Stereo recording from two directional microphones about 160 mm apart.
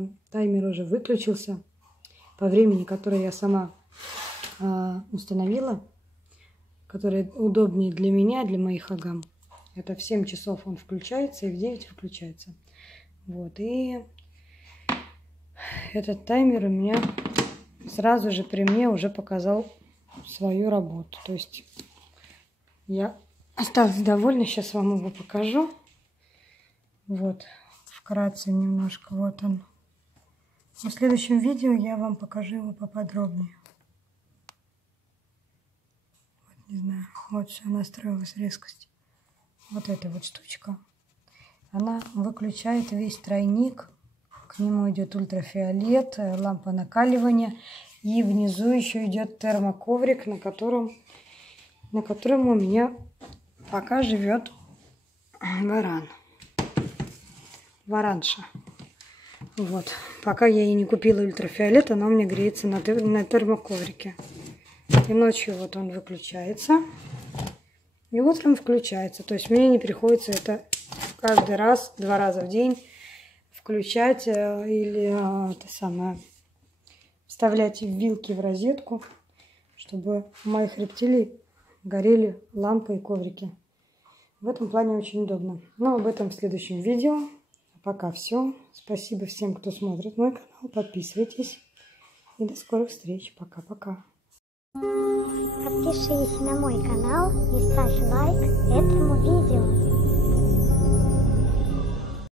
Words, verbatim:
Таймер уже выключился по времени, которое я сама э, установила, которое удобнее для меня, для моих агам. Это в семь часов он включается и в девять выключается. Вот, и этот таймер у меня сразу же при мне уже показал свою работу. То есть я осталась довольна, сейчас вам его покажу. Вот, вкратце немножко, вот он. В следующем видео я вам покажу его поподробнее. Вот, не знаю, вот все настроилась резкость. Вот эта вот штучка. Она выключает весь тройник. К нему идет ультрафиолет, лампа накаливания. И внизу еще идет термоковрик, на котором, на котором у меня пока живет варан. Варанша. Вот. Пока я и не купила ультрафиолет, она у меня греется на, тер на термоковрике. И ночью вот он выключается. И утром включается. То есть мне не приходится это каждый раз, два раза в день включать или это самое, вставлять вилки в розетку, чтобы у моих рептилий горели лампы и коврики. В этом плане очень удобно. Но об этом в следующем видео. Пока все. Спасибо всем, кто смотрит мой канал. Подписывайтесь. И до скорых встреч. Пока-пока. Подпишись на мой канал и ставь лайк этому видео.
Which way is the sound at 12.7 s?
Centre (ahead or behind).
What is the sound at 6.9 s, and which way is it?
Speech, 10° right (ahead or behind).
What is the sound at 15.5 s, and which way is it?
Speech, 10° left (ahead or behind).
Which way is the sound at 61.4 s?
10° left (ahead or behind).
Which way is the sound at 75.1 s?
20° right (ahead or behind).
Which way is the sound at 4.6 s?
20° right (ahead or behind).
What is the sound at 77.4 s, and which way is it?
Speech, 20° right (ahead or behind).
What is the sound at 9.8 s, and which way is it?
Speech, 15° left (ahead or behind).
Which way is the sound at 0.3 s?
15° right (ahead or behind).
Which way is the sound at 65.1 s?
10° left (ahead or behind).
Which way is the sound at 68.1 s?
20° left (ahead or behind).